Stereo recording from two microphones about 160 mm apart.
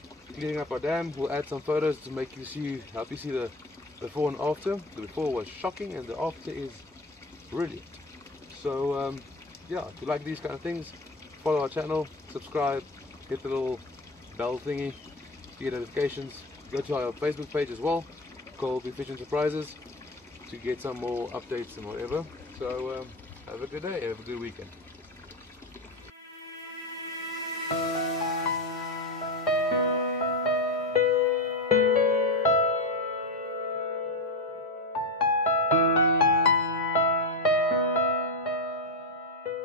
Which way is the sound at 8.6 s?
10° right (ahead or behind).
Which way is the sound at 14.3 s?
10° right (ahead or behind).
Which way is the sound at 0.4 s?
5° right (ahead or behind).